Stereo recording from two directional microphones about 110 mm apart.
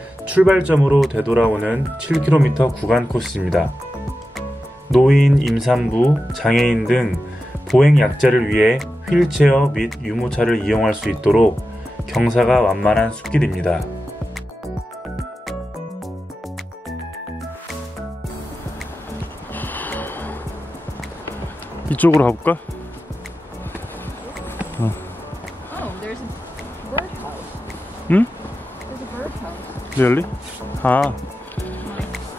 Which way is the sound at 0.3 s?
10° right (ahead or behind).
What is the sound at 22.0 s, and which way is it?
Speech, 20° left (ahead or behind).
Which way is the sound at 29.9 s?
20° left (ahead or behind).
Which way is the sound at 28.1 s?
15° left (ahead or behind).